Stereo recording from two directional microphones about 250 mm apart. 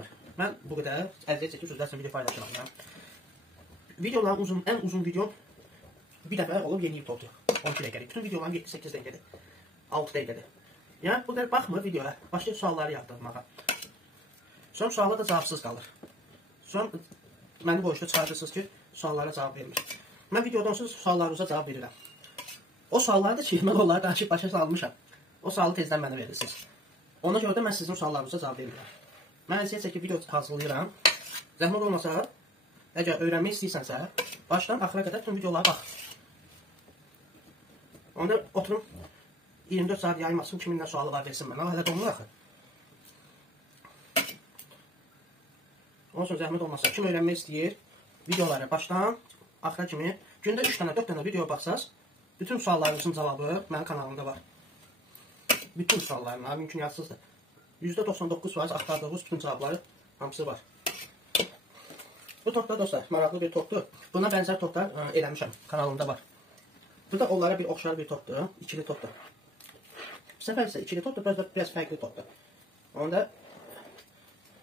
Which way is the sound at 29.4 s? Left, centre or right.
Centre.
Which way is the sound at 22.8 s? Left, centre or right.
Centre.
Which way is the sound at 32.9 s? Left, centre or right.
Centre.